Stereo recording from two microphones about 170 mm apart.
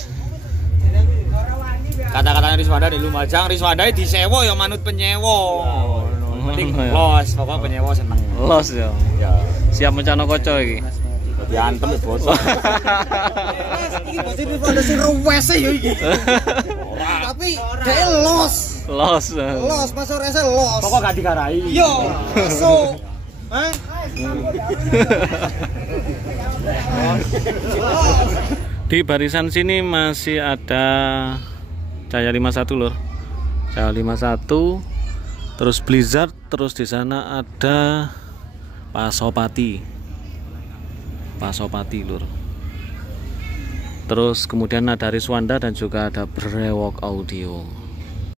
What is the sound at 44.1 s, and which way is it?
Speech, 10° left (ahead or behind).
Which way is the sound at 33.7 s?
15° left (ahead or behind).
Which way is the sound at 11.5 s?
15° right (ahead or behind).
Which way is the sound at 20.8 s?
10° left (ahead or behind).